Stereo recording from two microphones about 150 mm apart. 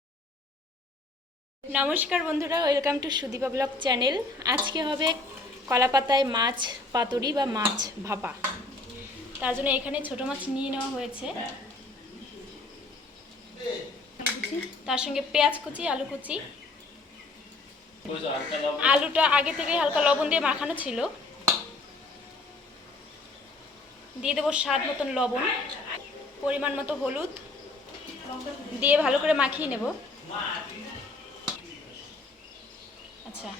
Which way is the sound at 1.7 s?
10° right (ahead or behind).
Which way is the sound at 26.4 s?
10° right (ahead or behind).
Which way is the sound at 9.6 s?
10° right (ahead or behind).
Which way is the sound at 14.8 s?
5° right (ahead or behind).